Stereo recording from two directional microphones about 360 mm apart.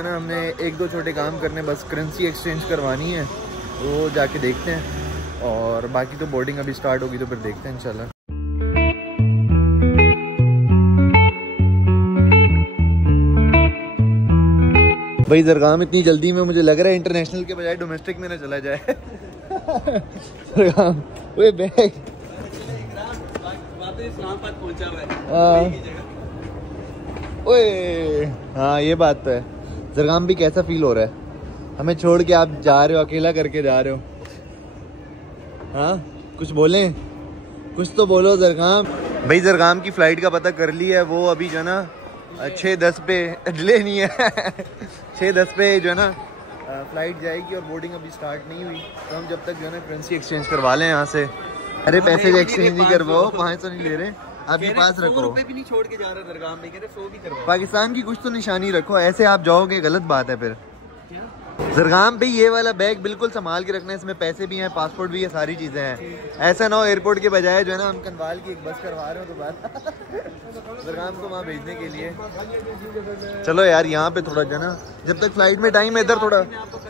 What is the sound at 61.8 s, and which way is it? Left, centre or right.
A man's voice, centre.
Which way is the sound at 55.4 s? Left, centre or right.
Right.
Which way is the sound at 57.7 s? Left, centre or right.
Centre.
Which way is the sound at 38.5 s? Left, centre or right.
Centre.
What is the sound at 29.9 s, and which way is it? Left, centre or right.
A man's voice, centre.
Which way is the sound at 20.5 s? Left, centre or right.
Centre.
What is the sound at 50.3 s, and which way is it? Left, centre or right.
A man's voice, centre.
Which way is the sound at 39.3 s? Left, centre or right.
Centre.